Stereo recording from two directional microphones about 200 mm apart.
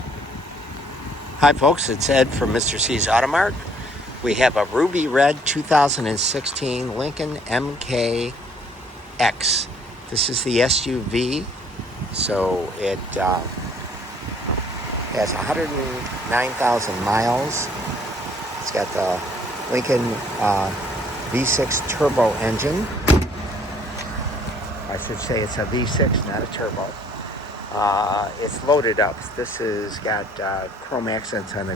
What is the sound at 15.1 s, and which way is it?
Speech, 15° right (ahead or behind).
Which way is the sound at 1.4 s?
5° right (ahead or behind).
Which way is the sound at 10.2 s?
30° right (ahead or behind).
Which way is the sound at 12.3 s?
5° right (ahead or behind).